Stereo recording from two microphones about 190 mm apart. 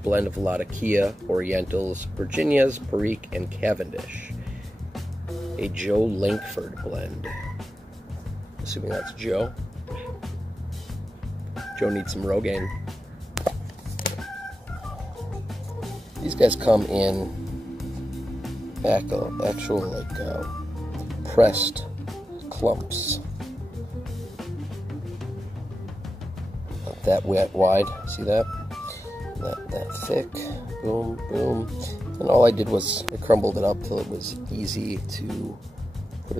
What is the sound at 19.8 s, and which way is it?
Speech, 15° left (ahead or behind).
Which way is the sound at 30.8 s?
Centre (ahead or behind).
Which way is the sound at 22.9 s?
15° left (ahead or behind).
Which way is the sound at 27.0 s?
10° right (ahead or behind).